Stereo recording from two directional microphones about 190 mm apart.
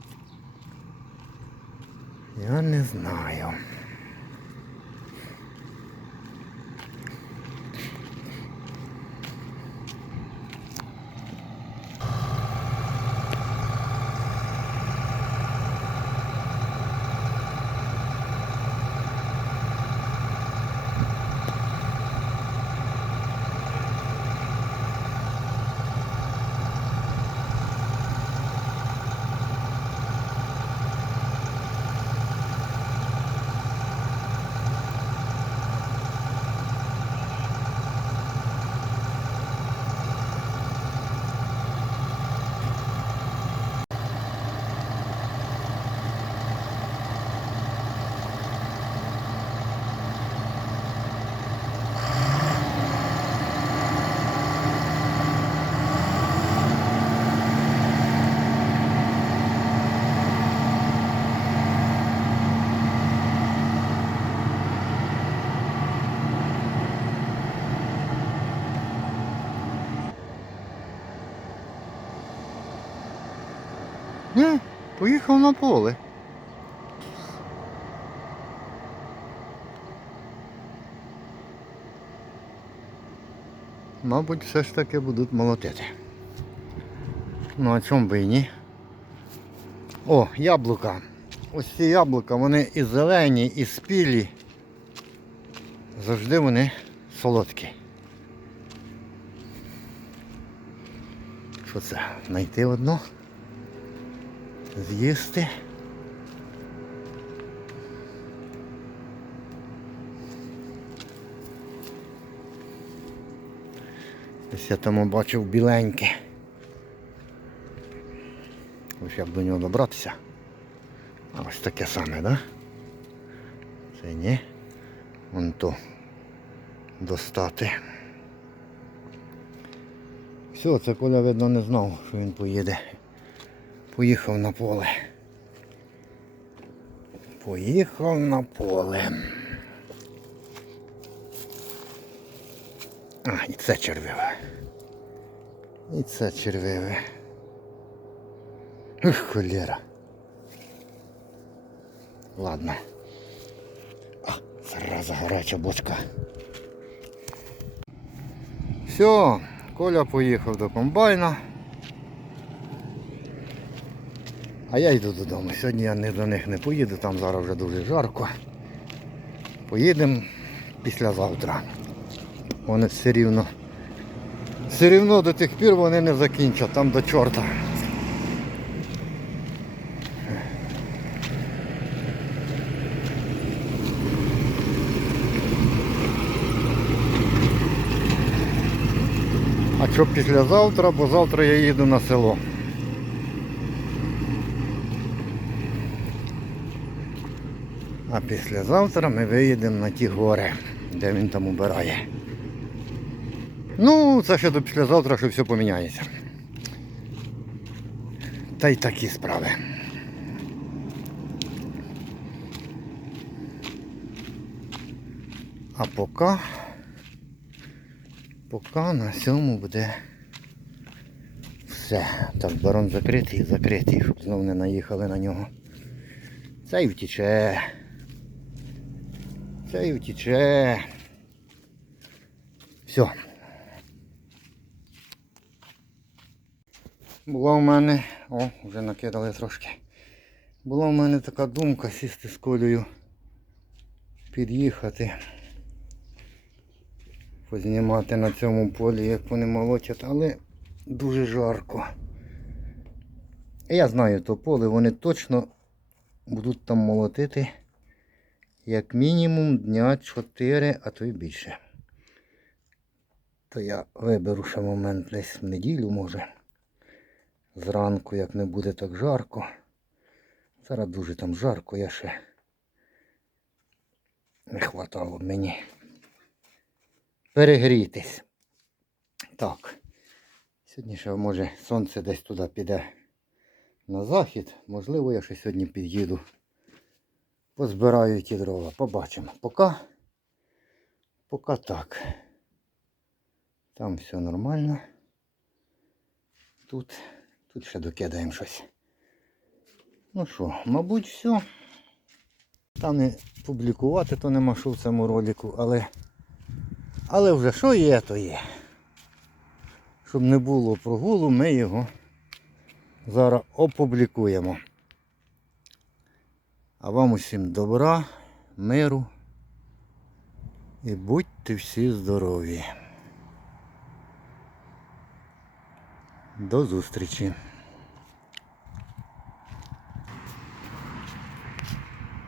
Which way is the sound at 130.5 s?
40° left (ahead or behind).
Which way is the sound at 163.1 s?
45° right (ahead or behind).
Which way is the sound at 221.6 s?
20° left (ahead or behind).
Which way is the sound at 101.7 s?
5° left (ahead or behind).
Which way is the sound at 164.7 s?
25° left (ahead or behind).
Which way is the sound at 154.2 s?
35° left (ahead or behind).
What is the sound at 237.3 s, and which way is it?
Speech, 5° left (ahead or behind).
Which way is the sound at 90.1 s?
10° left (ahead or behind).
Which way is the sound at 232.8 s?
25° left (ahead or behind).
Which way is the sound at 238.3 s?
10° right (ahead or behind).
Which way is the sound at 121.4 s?
10° left (ahead or behind).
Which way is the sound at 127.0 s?
Centre (ahead or behind).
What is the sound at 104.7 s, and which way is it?
Speech, 15° left (ahead or behind).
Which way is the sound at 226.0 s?
10° left (ahead or behind).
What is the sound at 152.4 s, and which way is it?
Speech, 15° left (ahead or behind).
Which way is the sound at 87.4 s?
10° right (ahead or behind).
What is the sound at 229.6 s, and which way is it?
Speech, centre (ahead or behind).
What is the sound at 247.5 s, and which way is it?
Speech, 5° right (ahead or behind).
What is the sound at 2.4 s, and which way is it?
Speech, 15° left (ahead or behind).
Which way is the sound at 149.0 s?
10° left (ahead or behind).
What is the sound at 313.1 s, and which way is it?
Speech, 10° left (ahead or behind).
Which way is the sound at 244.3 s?
5° right (ahead or behind).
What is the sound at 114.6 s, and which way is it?
Speech, 5° left (ahead or behind).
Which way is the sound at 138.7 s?
25° left (ahead or behind).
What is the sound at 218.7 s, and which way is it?
Speech, 20° left (ahead or behind).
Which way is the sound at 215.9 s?
15° left (ahead or behind).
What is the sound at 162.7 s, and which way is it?
Vehicle, 25° right (ahead or behind).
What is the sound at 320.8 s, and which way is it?
A man's voice, 10° right (ahead or behind).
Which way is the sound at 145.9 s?
20° left (ahead or behind).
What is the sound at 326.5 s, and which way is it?
Speech, 5° right (ahead or behind).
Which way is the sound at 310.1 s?
5° right (ahead or behind).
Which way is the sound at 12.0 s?
Centre (ahead or behind).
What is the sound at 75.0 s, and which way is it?
Speech, 10° left (ahead or behind).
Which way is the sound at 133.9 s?
10° right (ahead or behind).